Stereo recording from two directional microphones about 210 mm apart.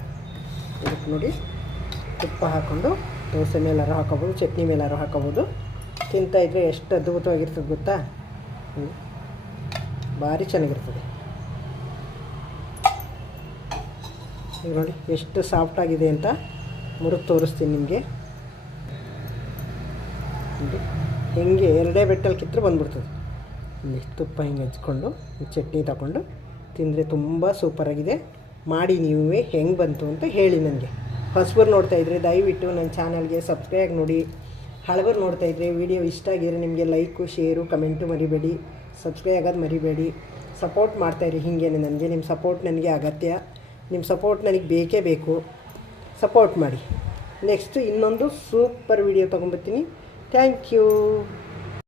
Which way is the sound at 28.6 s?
35° left (ahead or behind).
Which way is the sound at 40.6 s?
35° left (ahead or behind).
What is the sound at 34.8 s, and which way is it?
Speech, 30° left (ahead or behind).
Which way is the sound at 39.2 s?
30° left (ahead or behind).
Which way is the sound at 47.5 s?
30° left (ahead or behind).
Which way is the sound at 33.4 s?
40° left (ahead or behind).